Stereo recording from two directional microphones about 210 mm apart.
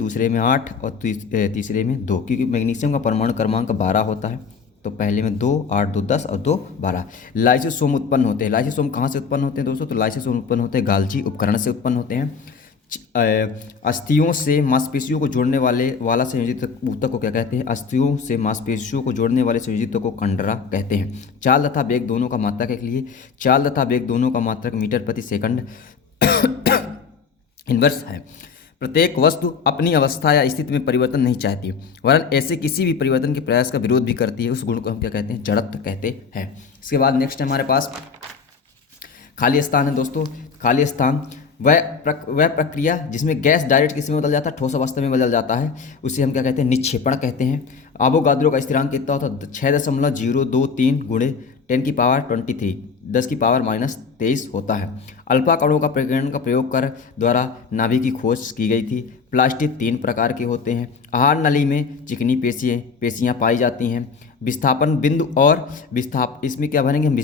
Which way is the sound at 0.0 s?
40° left (ahead or behind).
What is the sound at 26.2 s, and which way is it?
Cough, 45° left (ahead or behind).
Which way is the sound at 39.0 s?
40° left (ahead or behind).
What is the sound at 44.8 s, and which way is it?
A man's voice, 35° left (ahead or behind).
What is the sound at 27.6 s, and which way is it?
A man's voice, 45° left (ahead or behind).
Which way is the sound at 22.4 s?
40° left (ahead or behind).